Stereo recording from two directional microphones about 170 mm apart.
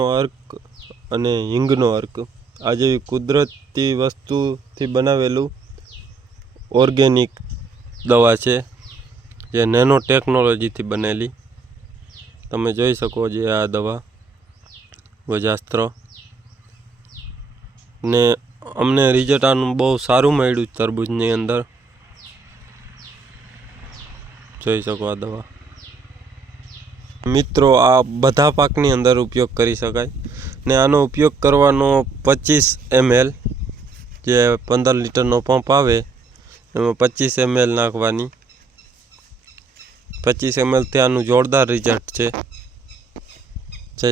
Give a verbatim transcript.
અર્ક અને હિંગનો અર્ક આ જેવી કુદરતી વસ્તુથી બનાવેલું ઓર્ગેનિક દવા છે જે નેનો ટેકનોલોજીથી બનેલી. તમે જોઈ શકો જે આ દવા વજાસ્ત્ર ને અમને રિઝલ્ટ આનું બહુ સારું મળ્યું તરબૂચની અંદર. જોઈ શકો આ દવા મિત્રો આ બધા પાકની અંદર ઉપયોગ કરી શકાય ને આનો ઉપયોગ કરવાનો પચીસ એમએલ જે પંદર લીટરનો પંપ આવે એમાં પચીસ એમએલ નાખવાની. પચીસ એમએલથી આનું જોરદાર રિઝલ્ટ છે.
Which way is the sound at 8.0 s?
10° right (ahead or behind).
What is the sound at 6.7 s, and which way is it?
Speech, 25° right (ahead or behind).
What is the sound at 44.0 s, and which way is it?
Speech, 20° right (ahead or behind).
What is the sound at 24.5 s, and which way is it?
Speech, 10° right (ahead or behind).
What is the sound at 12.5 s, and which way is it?
Speech, 15° right (ahead or behind).